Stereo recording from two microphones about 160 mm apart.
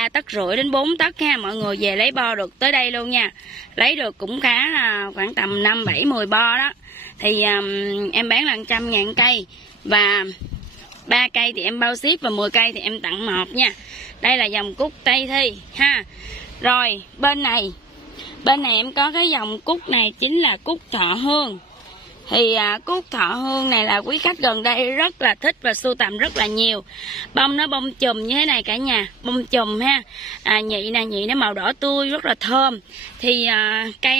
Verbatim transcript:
tấc rưỡi đến bốn tấc ha, mọi người về lấy bo được tới đây luôn nha. Lấy được cũng khá là khoảng tầm năm bảy mười bo đó. Thì um, em bán là một trăm ngàn cây, và ba cây thì em bao ship và mười cây thì em tặng một nha. Đây là dòng cúc Tây Thi ha. Rồi bên này, bên này em có cái dòng cúc này chính là cúc Thọ Hương. Thì à, cúc Thọ Hương này là quý khách gần đây rất là thích và sưu tầm rất là nhiều. Bông nó bông chùm như thế này cả nhà, bông chùm ha. À, nhị nè, nhị nó màu đỏ tươi rất là thơm. Thì à, cây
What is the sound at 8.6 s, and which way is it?
A woman's voice, 15° left (ahead or behind).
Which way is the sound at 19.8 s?
40° left (ahead or behind).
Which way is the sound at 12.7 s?
Centre (ahead or behind).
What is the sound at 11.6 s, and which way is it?
A woman's voice, 15° left (ahead or behind).